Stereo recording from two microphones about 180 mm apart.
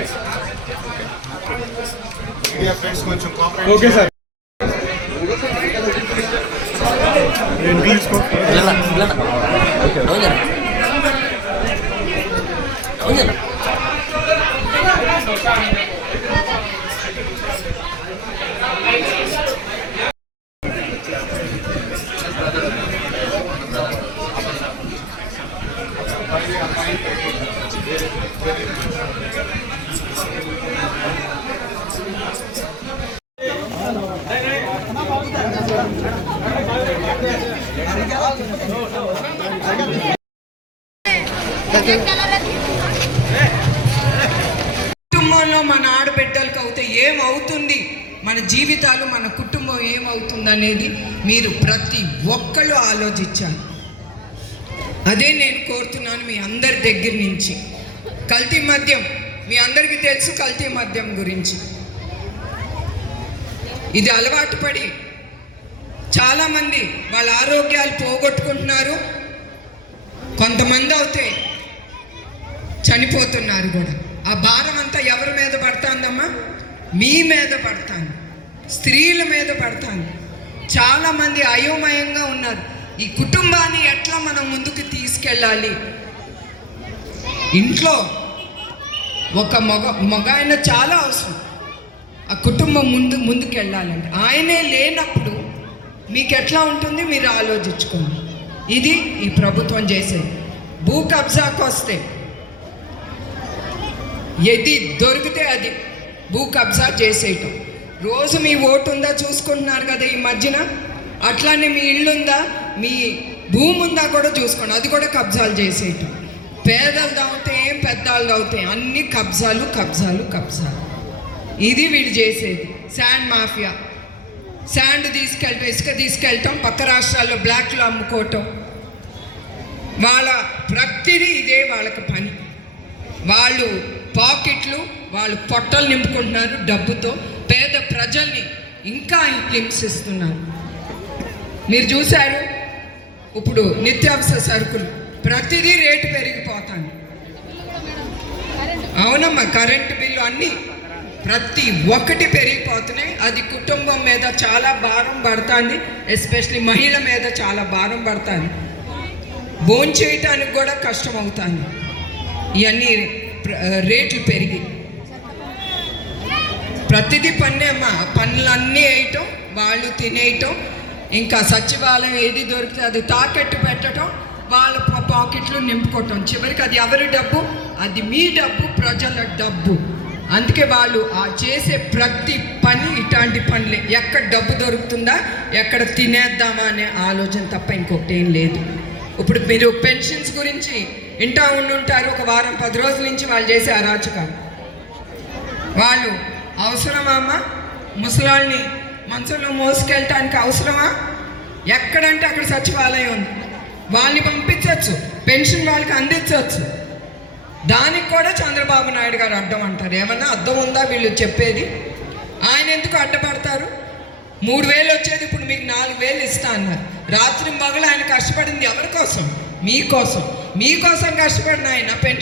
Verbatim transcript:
Media friends కొంచెం cooperate. Okay sir. కుటుంబంలో మన ఆడబిడ్డలకు అవుతే ఏమవుతుంది, మన జీవితాలు, మన కుటుంబం ఏమవుతుంది అనేది మీరు ప్రతి ఒక్కళ్ళు ఆలోచించాలి. అదే నేను కోరుతున్నాను మీ అందరి దగ్గర నుంచి. కల్తీ మద్యం మీ అందరికీ తెలుసు. కల్తీ మద్యం గురించి ఇది అలవాటు పడి చాలామంది వాళ్ళ ఆరోగ్యాలు పోగొట్టుకుంటున్నారు. కొంతమంది అయితే చనిపోతున్నారు కూడా. ఆ భారం అంతా ఎవరి మీద పడుతుందమ్మా? మీ మీద పడతాను, స్త్రీల మీద పడతాను. చాలామంది అయోమయంగా ఉన్నారు. ఈ కుటుంబాన్ని ఎట్లా మనం ముందుకు తీసుకెళ్ళాలి? ఇంట్లో ఒక మగ మగ ఆయన చాలా అవసరం. ఆ కుటుంబం ముందు ముందుకు వెళ్ళాలంటే ఆయనే లేనప్పుడు మీకు ఎట్లా ఉంటుంది మీరు ఆలోచించుకోండి. ఇది ఈ ప్రభుత్వం చేసేది. భూ కబ్జాకు వస్తే ఏది దొరికితే అది భూ కబ్జా చేసేయటం. రోజు మీ ఓటు ఉందా చూసుకుంటున్నారు కదా ఈ మధ్యన. అట్లానే మీ ఇల్లు ఉందా, మీ భూమి ఉందా కూడా చూసుకోండి. అది కూడా కబ్జాలు చేసేయటం. పేదలు అవుతే ఏం, పెద్దవాళ్ళు అవుతాయి, అన్ని కబ్జాలు కబ్జాలు కబ్జాలు. ఇది వీళ్ళు చేసేది. Sand mafia. శాండ్ తీసుకెళ్ళటం, ఇసుక తీసుకెళ్ళటం, పక్క రాష్ట్రాల్లో బ్లాక్లో అమ్ముకోవటం. వాళ్ళ ప్రతిదీ ఇదే వాళ్ళకి పని. వాళ్ళు పాకెట్లు, వాళ్ళు పొట్టలు నింపుకుంటున్నారు డబ్బుతో. పేద ప్రజల్ని ఇంకా హింసిస్తున్నారు. మీరు చూశారు ఇప్పుడు నిత్యావసర సరుకులు ప్రతిదీ రేటు పెరిగిపోతాను. అవునమ్మా, కరెంటు బిల్లు అన్నీ ప్రతి ఒక్కటి పెరిగిపోతున్నాయి. అది కుటుంబం మీద చాలా భారం పడుతుంది. ఎస్పెషలీ మహిళ మీద చాలా భారం పడుతుంది. భోజనం చేయటానికి కూడా కష్టం అవుతుంది ఇవన్నీ రేట్లు పెరిగి. ప్రతిదీ పన్నే అమ్మా. పన్నులన్నీ వేయటం, వాళ్ళు తినేయటం, ఇంకా సచివాలయం ఏది దొరికితే అది తాకట్టు పెట్టడం, వాళ్ళ పాకెట్లు నింపుకోవటం. చివరికి అది ఎవరి డబ్బు? అది మీ డబ్బు, ప్రజల డబ్బు. అందుకే వాళ్ళు ఆ చేసే ప్రతి పని ఇట్లాంటి పనులే. ఎక్కడ డబ్బు దొరుకుతుందా, ఎక్కడ తినేద్దామా అనే ఆలోచన తప్ప ఇంకొకటి ఏం లేదు. ఇప్పుడు మీరు పెన్షన్స్ గురించి ఇంటా ఉండుంటారు. ఒక వారం పది రోజుల నుంచి వాళ్ళు చేసే అరాచకాలు. వాళ్ళు అవసరమా అమ్మా? ముసలాళ్ళని మంచంలో మోసుకెళ్ళటానికి అవసరమా? ఎక్కడంటే అక్కడ సచివాలయం ఉంది, వాళ్ళని పంపించవచ్చు, పెన్షన్ వాళ్ళకి అందించవచ్చు. దానికి కూడా చంద్రబాబు నాయుడు గారు అడ్డం అంటారు. ఏమన్నా అర్థం ఉందా వీళ్ళు చెప్పేది? ఆయన ఎందుకు అడ్డపడతారు? మూడు వేలు వచ్చేది ఇప్పుడు మీకు నాలుగు వేలు ఇస్తా అన్నారు. రాత్రి మగలు ఆయన కష్టపడింది ఎవరి కోసం? మీకోసం. మీకోసం కష్టపడిన ఆయన పెన్షన్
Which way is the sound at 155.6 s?
85° left.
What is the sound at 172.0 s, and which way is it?
A man's voice, 45° left (ahead or behind).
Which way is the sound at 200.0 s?
90° left.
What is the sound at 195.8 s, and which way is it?
A man's voice, 90° left.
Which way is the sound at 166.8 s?
85° left.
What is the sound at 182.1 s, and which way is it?
A man's voice, 90° left.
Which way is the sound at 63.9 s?
90° left.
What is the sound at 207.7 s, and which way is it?
A man's voice, 90° left.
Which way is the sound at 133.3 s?
90° left.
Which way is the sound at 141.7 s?
90° left.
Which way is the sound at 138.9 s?
85° left.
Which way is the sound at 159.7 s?
80° left.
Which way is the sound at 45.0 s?
90° left.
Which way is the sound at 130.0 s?
90° left.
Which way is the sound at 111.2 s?
50° left (ahead or behind).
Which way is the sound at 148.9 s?
85° left.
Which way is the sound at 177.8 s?
50° left (ahead or behind).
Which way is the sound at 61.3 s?
85° left.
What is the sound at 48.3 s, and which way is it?
A man's voice, 40° left (ahead or behind).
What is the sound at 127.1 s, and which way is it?
A man's voice, 90° left.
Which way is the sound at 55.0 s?
85° left.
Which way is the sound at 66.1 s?
90° left.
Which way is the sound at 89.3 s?
50° left (ahead or behind).